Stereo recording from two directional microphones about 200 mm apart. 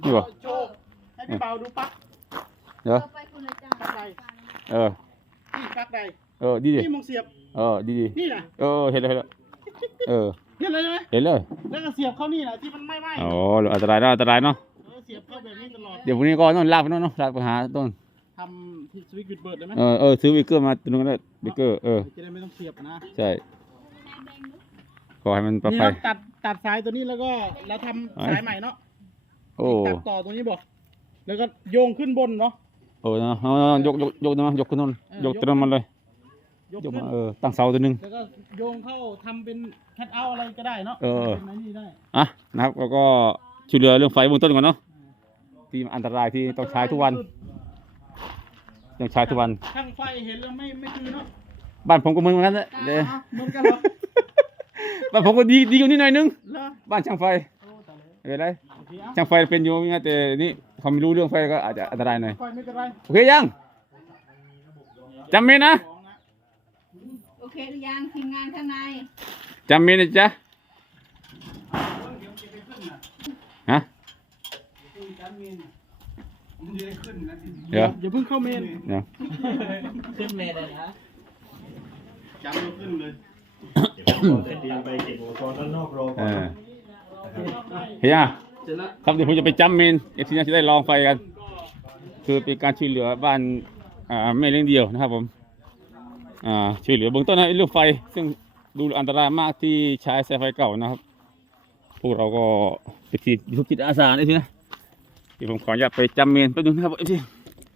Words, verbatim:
นี่บ่โชว์ให้พี่เบาดูปั๊บเดี๋ยวเออนี่ปลั๊กใดเออดีดินี่มึงเสียบเออดีดีนี่นะเออเห็นเลยเออเห็นเลยใช่ไหมเห็นเลยแล้วก็เสียบเข้านี่แหละที่มันไม่ไหม้อ๋ออันตรายเนาะอันตรายเนาะเสียบเข้าแบบนี้ตลอดเดี๋ยวพรุ่งนี้ก็ต้องลากไปโน่นเนาะลากไปหาต้นทำที่สวิตช์เบิร์ดได้ไหมเออเออซื้อวิกเกอร์มาตัวนึงได้วิกเกอร์เออจะได้ไม่ต้องเสียบนะใช่ขอให้มันปลอดภัยตัดตัดสายตัวนี้แล้วก็แล้วทำสายใหม่เนาะโอ้ตัดต่อตรงนี้บอกแล้วก็โยงขึ้นบนเนาะโอ้เนาะยกยกยกนะยกขึ้นโน่นยกตัวนั้นมันเลยยกมาเออตั้งเสาตัวนึงแล้วก็โยงเข้าทำเป็นแคทเอาอะไรก็ได้เนาะเอออ่ะนะครับแล้วก็ช่วยเหลือเรื่องไฟบนต้นก่อนเนาะที่อันตรายที่ต้องใช้ทุกวันต้องใช้ทุกวันช่างไฟเห็นแล้วไม่ไม่คือเนาะบ้านผมก็เหมือนกันแหละเดี๋ยวเหมือนกันเหรอบ้านผมก็ดีดีกว่านี้หน่อยนึงบ้านช่างไฟอะไรไรช่างไฟเป็นอยู่งั้นแต่นี่เขาไม่รู้เรื่องไฟก็อาจจะอันตรายหน่อยโอเคยังจำเมนนะโอเคหรือยังทีมงานข้างในจำเมนนะจ๊ะฮะเดี๋ยวอย่าเพิ่งเข้าเมนเดี๋ยวขึ้นเมนเลยนะจำไม่ขึ้นเลยเตรียมไปเก็บอุปกรณ์ด้านนอกรอก่อนเฮียครับเดี๋ยวผมจะไปจำเมนเอฟซีน่าจะได้ลองไฟกันคือเป็นการช่วยเหลือบ้านอ่าแม่เลี้ยงเดียวนะครับผมอ่าช่วยเหลือเบื้องต้นให้เรื่องไฟซึ่งดูอันตรายมากที่ใช้สายไฟเก่านะครับพวกเราก็เป็นทีมทุกจิตอาสาได้ทีนะที่ผมขออนุญาตไปจำเมนแป๊บนึงนะครับ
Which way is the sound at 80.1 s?
35° right (ahead or behind).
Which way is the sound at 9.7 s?
25° right (ahead or behind).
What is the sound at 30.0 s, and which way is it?
A man's voice, 50° right (ahead or behind).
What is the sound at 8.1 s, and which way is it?
A man's voice, 45° right (ahead or behind).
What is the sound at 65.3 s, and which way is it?
Speech, 5° right (ahead or behind).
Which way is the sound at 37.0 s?
15° right (ahead or behind).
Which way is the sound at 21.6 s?
20° left (ahead or behind).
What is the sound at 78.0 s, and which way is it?
Speech, 55° right (ahead or behind).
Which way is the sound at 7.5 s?
20° right (ahead or behind).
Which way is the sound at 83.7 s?
25° right (ahead or behind).